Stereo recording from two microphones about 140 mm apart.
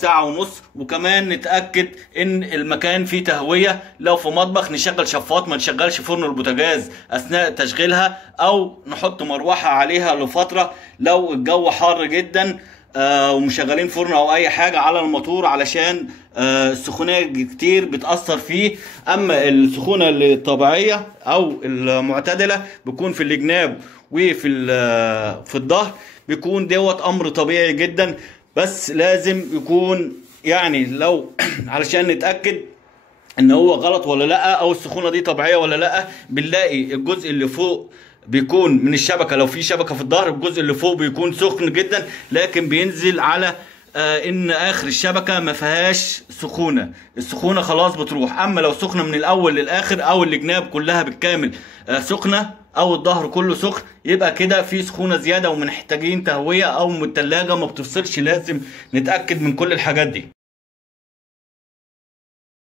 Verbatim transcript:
ساعة ونص. وكمان نتأكد ان المكان فيه تهوية. لو في مطبخ نشغل شفاط، ما نشغلش فرن البوتاجاز اثناء تشغيلها، او نحط مروحة عليها لفترة لو الجو حار جدا آه ومشغلين فرن او اي حاجة على الموتور، علشان آه السخونية كتير بتأثر فيه. اما السخونة الطبيعية او المعتدلة بيكون في الجناب وفي في الظهر، بيكون دوت امر طبيعي جدا. بس لازم يكون يعني لو علشان نتأكد ان هو غلط ولا لا، او السخونة دي طبيعية ولا لا، بنلاقي الجزء اللي فوق بيكون من الشبكة، لو في شبكة في الظهر الجزء اللي فوق بيكون سخن جدا، لكن بينزل على آه ان اخر الشبكة ما فيهاش سخونة، السخونة خلاص بتروح. اما لو سخنة من الاول للاخر، او الجناب كلها بالكامل آه سخنة، او الظهر كله سخن، يبقى كده في سخونة زيادة ومحتاجين تهوية، او من التلاجة ما بتفصلش. لازم نتأكد من كل الحاجات دي.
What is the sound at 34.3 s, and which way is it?
Speech, 10° right (ahead or behind).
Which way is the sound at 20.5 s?
35° right (ahead or behind).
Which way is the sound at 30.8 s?
15° left (ahead or behind).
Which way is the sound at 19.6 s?
65° right (ahead or behind).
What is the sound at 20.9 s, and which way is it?
Speech, 35° right (ahead or behind).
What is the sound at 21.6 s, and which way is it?
A man's voice, 20° right (ahead or behind).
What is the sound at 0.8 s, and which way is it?
A man's voice, centre (ahead or behind).